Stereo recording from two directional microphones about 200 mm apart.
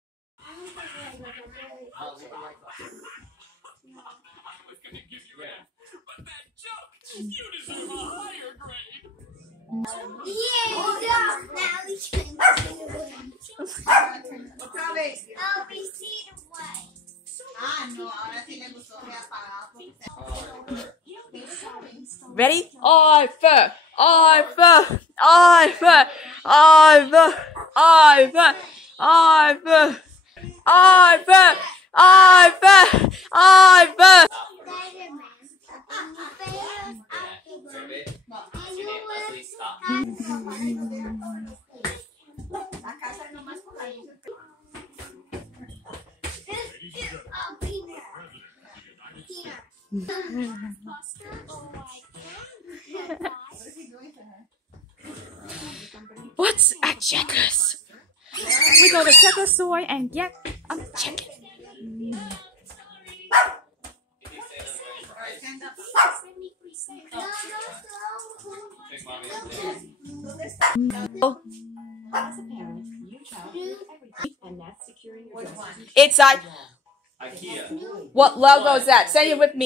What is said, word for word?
I'll leave the light off. I was gonna give you an F, but that joke, you deserve a higher grade. Um, yeah, yeah. Now we can otra vez. I'll be seated away. Ah, no, ahora sí le gustó que apagado. Ready? I first, I first, I first, I first, I first, I first, I first, I first, I first. What's a Checkers? We go to Checkers store and get a chicken. Oh. As a parent, you child do everything, and that's securing your. It's like IKEA. What logo is that? Say it with me.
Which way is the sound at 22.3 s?
10° left (ahead or behind).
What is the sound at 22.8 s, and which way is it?
Speech, 30° left (ahead or behind).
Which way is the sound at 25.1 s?
Centre (ahead or behind).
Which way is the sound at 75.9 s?
Centre (ahead or behind).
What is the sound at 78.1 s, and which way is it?
A man's voice, 5° right (ahead or behind).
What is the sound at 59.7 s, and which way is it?
Music, 10° right (ahead or behind).